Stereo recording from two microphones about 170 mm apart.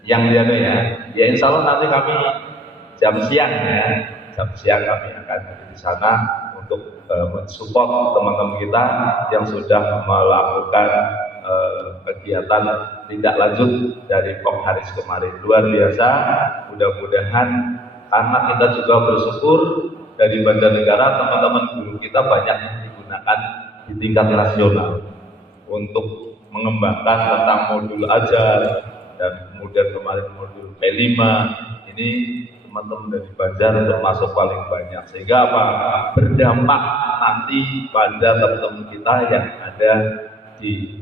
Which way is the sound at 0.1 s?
25° left (ahead or behind).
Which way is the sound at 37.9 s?
30° left (ahead or behind).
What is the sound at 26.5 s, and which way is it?
A man's voice, 25° left (ahead or behind).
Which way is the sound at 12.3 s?
25° left (ahead or behind).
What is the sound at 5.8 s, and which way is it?
A man's voice, 25° left (ahead or behind).